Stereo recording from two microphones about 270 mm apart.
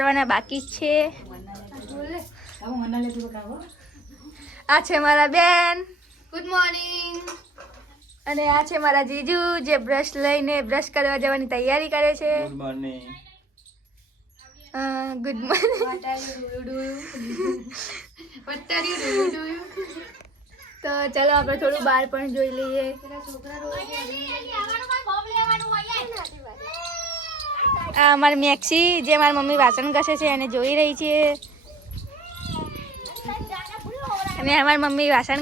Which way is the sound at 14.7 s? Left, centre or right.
Centre.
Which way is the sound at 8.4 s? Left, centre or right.
Centre.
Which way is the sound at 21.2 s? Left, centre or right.
Right.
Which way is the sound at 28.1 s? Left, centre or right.
Centre.